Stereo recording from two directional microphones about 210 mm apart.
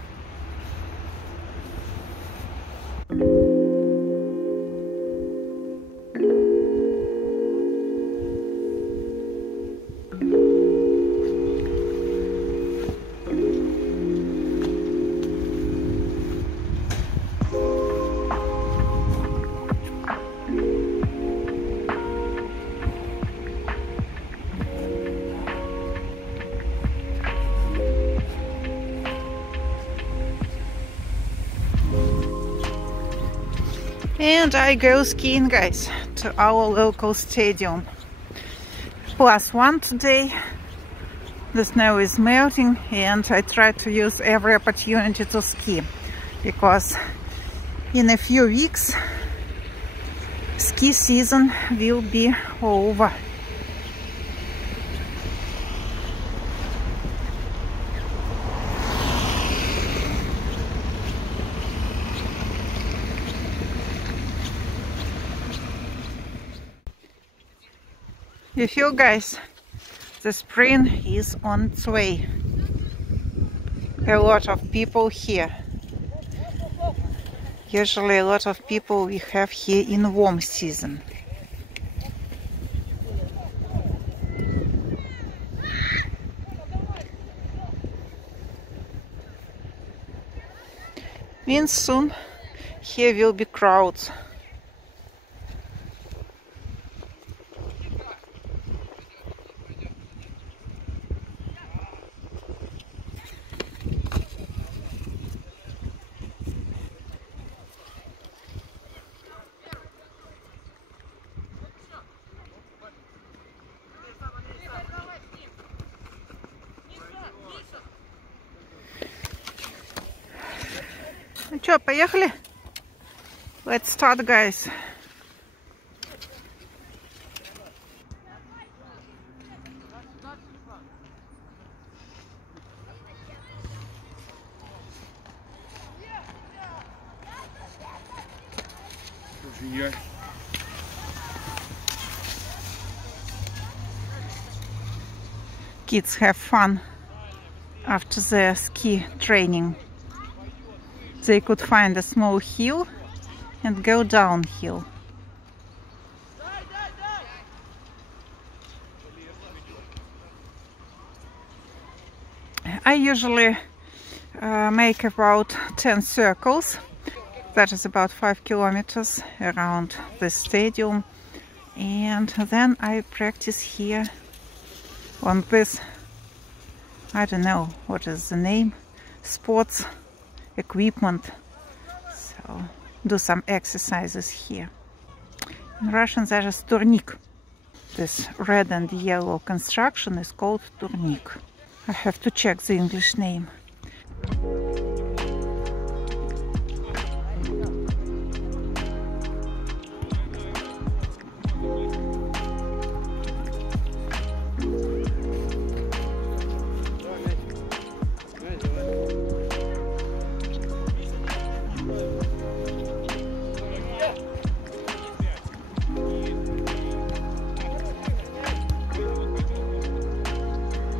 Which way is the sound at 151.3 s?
5° left (ahead or behind).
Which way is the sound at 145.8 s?
5° left (ahead or behind).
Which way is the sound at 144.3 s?
50° left (ahead or behind).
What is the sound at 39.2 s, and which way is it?
Speech, 10° left (ahead or behind).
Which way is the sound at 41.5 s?
10° left (ahead or behind).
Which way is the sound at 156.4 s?
45° left (ahead or behind).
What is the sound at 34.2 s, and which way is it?
Speech, centre (ahead or behind).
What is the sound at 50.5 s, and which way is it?
Speech, 10° left (ahead or behind).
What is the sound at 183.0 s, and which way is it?
Speech, 10° left (ahead or behind).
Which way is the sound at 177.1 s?
10° left (ahead or behind).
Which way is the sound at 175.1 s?
10° left (ahead or behind).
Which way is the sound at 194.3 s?
Centre (ahead or behind).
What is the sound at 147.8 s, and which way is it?
A woman's voice, 5° left (ahead or behind).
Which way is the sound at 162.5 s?
5° left (ahead or behind).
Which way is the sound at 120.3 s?
Centre (ahead or behind).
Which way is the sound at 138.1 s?
50° right (ahead or behind).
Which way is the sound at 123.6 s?
5° left (ahead or behind).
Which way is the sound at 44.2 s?
10° left (ahead or behind).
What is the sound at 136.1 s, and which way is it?
Vehicle, 40° left (ahead or behind).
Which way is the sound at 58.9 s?
25° left (ahead or behind).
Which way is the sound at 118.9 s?
10° left (ahead or behind).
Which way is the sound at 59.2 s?
40° left (ahead or behind).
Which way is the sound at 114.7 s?
25° left (ahead or behind).